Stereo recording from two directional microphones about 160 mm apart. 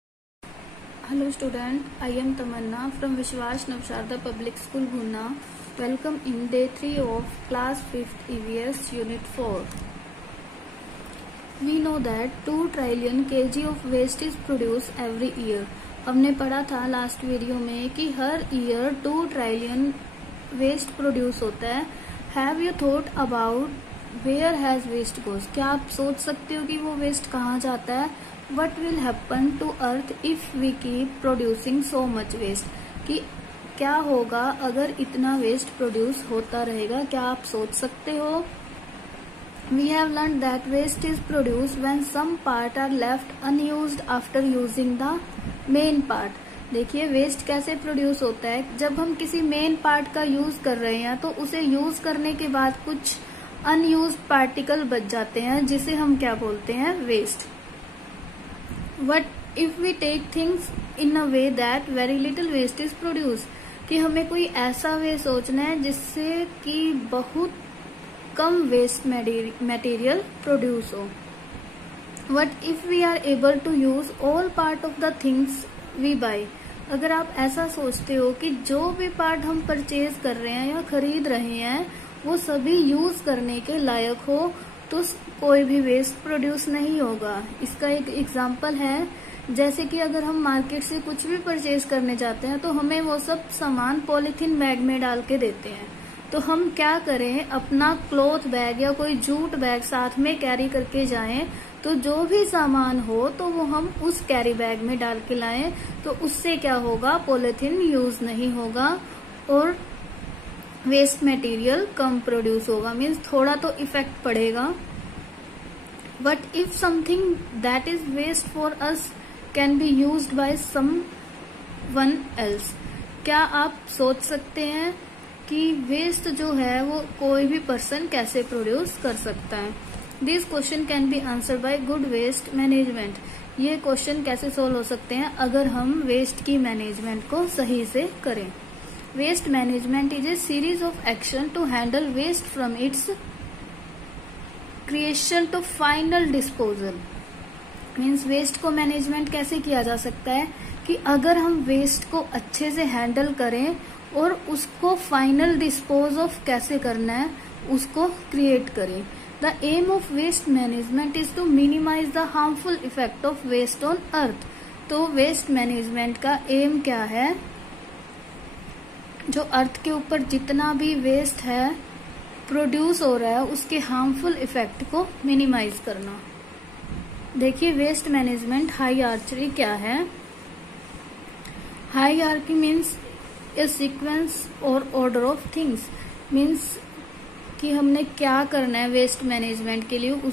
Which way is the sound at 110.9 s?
15° left (ahead or behind).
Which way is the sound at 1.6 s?
15° left (ahead or behind).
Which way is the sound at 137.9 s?
15° left (ahead or behind).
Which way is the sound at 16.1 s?
20° left (ahead or behind).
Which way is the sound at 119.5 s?
10° left (ahead or behind).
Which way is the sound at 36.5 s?
15° left (ahead or behind).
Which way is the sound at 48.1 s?
15° left (ahead or behind).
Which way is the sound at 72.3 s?
15° left (ahead or behind).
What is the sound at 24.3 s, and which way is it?
A woman's voice, 15° left (ahead or behind).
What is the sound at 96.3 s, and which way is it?
A woman's voice, 15° left (ahead or behind).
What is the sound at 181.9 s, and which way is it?
A woman's voice, 10° left (ahead or behind).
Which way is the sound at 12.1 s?
20° left (ahead or behind).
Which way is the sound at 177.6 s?
15° left (ahead or behind).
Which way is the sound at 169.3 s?
5° left (ahead or behind).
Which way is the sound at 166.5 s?
10° left (ahead or behind).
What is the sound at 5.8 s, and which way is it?
A woman's voice, 15° left (ahead or behind).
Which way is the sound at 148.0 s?
15° left (ahead or behind).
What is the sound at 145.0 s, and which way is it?
A woman's voice, 5° left (ahead or behind).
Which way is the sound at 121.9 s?
10° left (ahead or behind).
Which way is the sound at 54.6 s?
10° left (ahead or behind).